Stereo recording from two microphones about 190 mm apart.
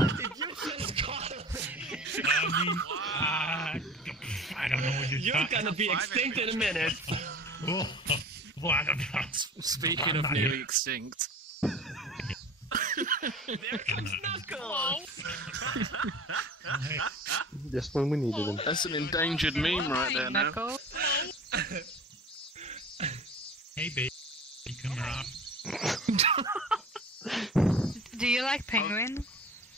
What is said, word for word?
Did you just call me? I mean, uh, I don't know what you're You're talking gonna be extinct in a minute. Oh, what about... Speaking of nearly extinct. There comes Knuckles! Just when we needed him. That's an endangered meme right there now. Hey baby, come around. Do you like penguins?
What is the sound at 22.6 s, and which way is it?
Beatboxing, 35° right (ahead or behind).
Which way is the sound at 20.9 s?
60° right (ahead or behind).